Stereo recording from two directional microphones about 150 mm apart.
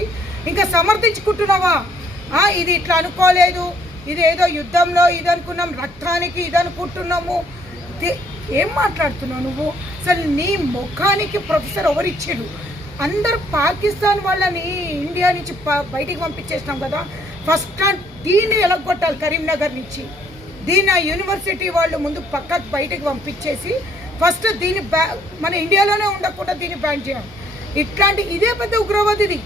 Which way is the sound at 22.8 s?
20° right (ahead or behind).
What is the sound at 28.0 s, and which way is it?
A woman's voice, 20° right (ahead or behind).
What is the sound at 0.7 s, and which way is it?
Speech, 20° right (ahead or behind).